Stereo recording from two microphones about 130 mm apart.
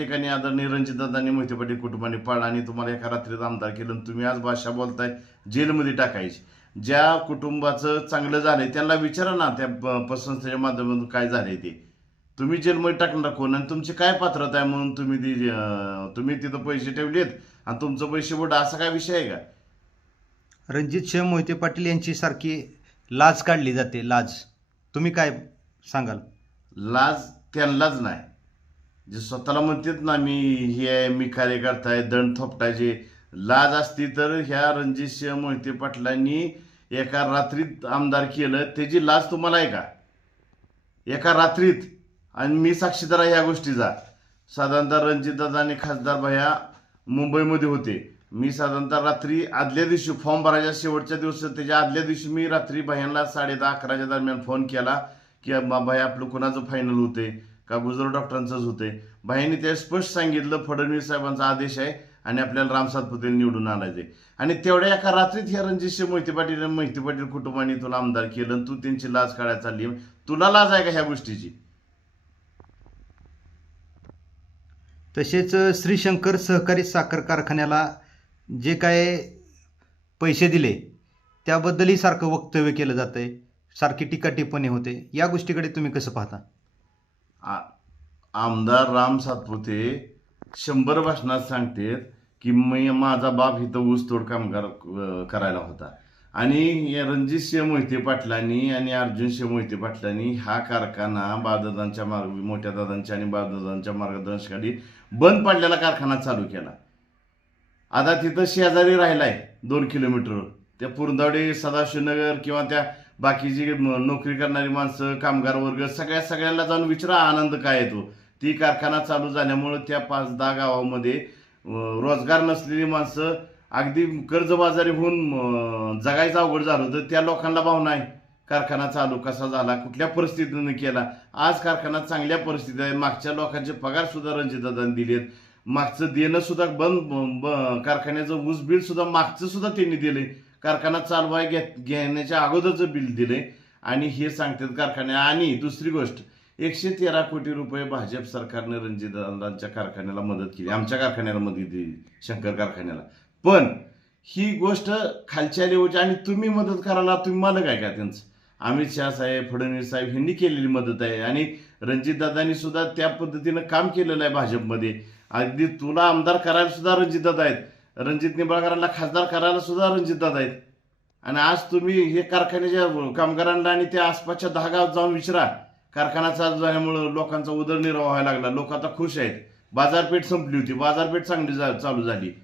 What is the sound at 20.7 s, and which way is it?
A man's voice, centre (ahead or behind).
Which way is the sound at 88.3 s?
5° left (ahead or behind).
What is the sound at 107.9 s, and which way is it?
Speech, centre (ahead or behind).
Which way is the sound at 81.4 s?
Centre (ahead or behind).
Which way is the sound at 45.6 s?
5° left (ahead or behind).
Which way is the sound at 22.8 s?
Centre (ahead or behind).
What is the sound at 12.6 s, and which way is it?
A man's voice, 5° left (ahead or behind).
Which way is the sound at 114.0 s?
5° left (ahead or behind).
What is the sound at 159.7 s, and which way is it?
A man's voice, centre (ahead or behind).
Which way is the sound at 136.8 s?
5° left (ahead or behind).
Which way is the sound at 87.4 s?
5° left (ahead or behind).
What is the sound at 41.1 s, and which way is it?
Speech, 5° left (ahead or behind).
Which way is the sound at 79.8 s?
Centre (ahead or behind).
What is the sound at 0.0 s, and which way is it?
A man's voice, 5° left (ahead or behind).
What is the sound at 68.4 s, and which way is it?
Speech, 5° left (ahead or behind).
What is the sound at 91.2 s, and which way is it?
Speech, 5° left (ahead or behind).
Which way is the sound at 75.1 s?
Centre (ahead or behind).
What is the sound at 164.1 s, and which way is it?
A man's voice, 5° left (ahead or behind).